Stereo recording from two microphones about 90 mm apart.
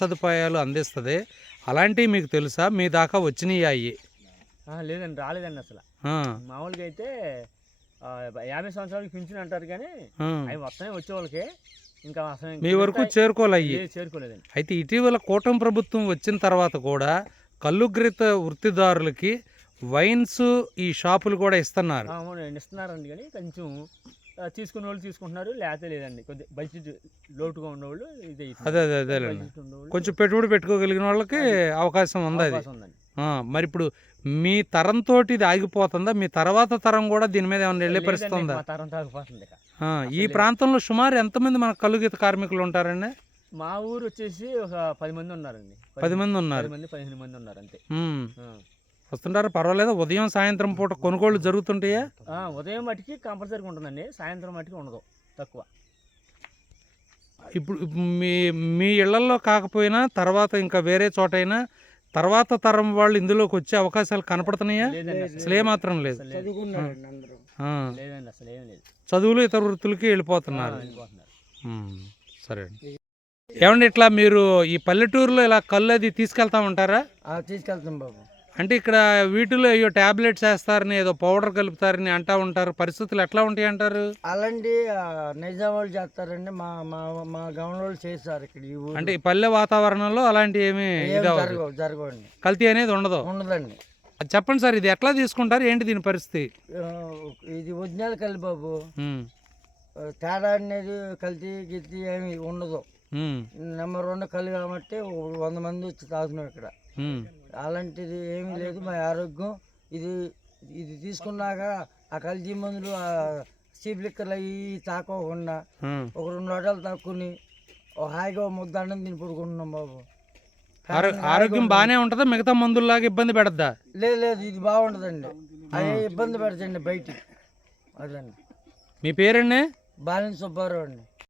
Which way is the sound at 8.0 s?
20° right (ahead or behind).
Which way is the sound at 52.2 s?
45° right (ahead or behind).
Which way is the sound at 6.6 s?
40° right (ahead or behind).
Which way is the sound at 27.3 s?
40° right (ahead or behind).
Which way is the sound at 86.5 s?
10° right (ahead or behind).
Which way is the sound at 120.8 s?
5° right (ahead or behind).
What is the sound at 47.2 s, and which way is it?
Speech, 20° right (ahead or behind).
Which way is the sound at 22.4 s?
45° right (ahead or behind).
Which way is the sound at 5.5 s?
10° right (ahead or behind).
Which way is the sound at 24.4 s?
50° right (ahead or behind).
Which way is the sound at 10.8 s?
30° right (ahead or behind).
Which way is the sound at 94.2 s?
5° right (ahead or behind).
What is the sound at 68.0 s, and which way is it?
Speech, 40° right (ahead or behind).